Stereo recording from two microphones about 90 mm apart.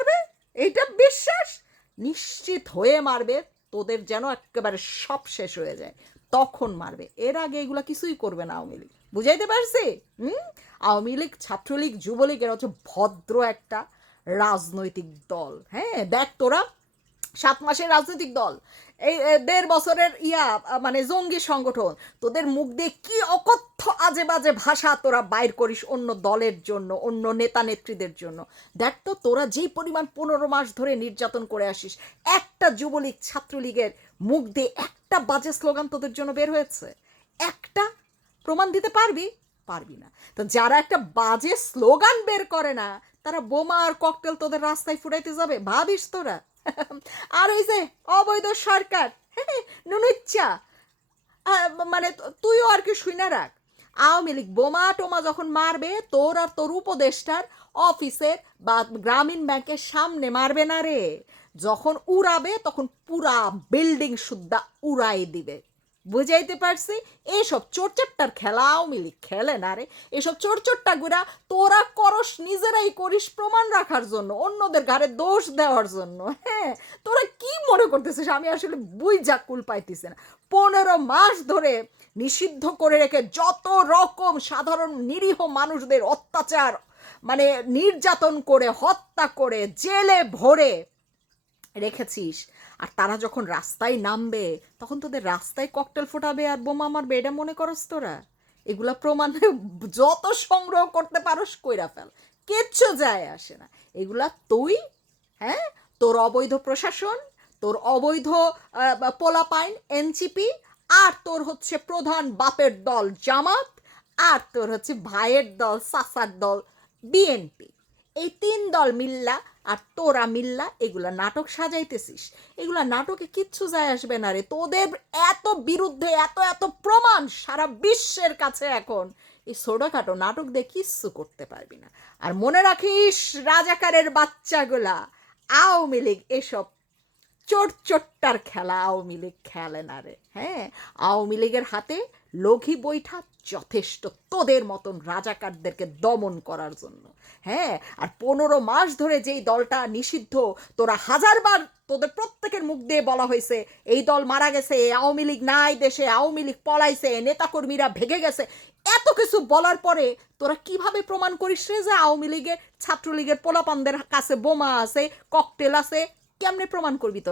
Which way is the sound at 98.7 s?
40° left (ahead or behind).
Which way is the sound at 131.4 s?
35° left (ahead or behind).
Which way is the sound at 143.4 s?
35° left (ahead or behind).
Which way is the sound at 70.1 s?
60° left (ahead or behind).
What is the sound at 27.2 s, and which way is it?
A child's voice, 30° left (ahead or behind).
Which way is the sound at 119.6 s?
40° left (ahead or behind).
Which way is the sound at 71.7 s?
40° left (ahead or behind).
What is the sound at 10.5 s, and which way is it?
A woman's voice, 25° left (ahead or behind).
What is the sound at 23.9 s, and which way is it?
Speech, 35° left (ahead or behind).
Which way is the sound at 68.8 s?
50° left (ahead or behind).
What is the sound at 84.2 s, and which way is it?
A woman's voice, 40° left (ahead or behind).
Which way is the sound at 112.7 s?
25° left (ahead or behind).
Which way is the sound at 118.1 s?
45° left (ahead or behind).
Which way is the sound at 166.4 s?
40° left (ahead or behind).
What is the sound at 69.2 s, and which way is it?
A woman's voice, 35° left (ahead or behind).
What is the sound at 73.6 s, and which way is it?
A woman's voice, 35° left (ahead or behind).